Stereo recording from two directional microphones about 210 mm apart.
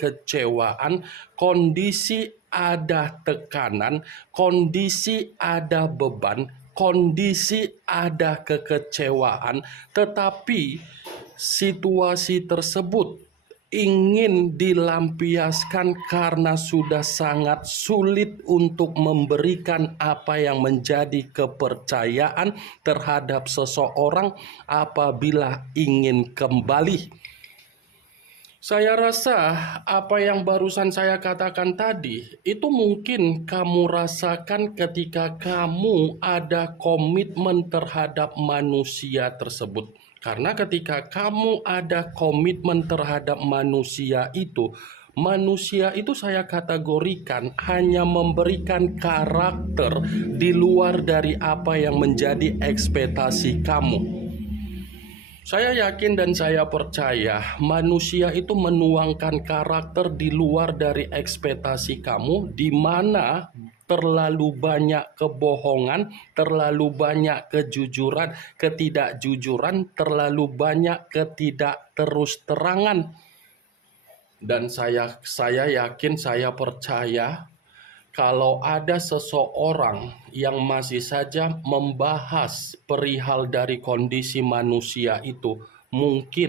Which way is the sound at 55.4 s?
45° right (ahead or behind).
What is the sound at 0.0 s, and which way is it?
Speech, 45° right (ahead or behind).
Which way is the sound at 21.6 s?
45° right (ahead or behind).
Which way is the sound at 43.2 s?
50° right (ahead or behind).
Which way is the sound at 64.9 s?
45° right (ahead or behind).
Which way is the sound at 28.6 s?
50° right (ahead or behind).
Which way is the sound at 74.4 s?
50° right (ahead or behind).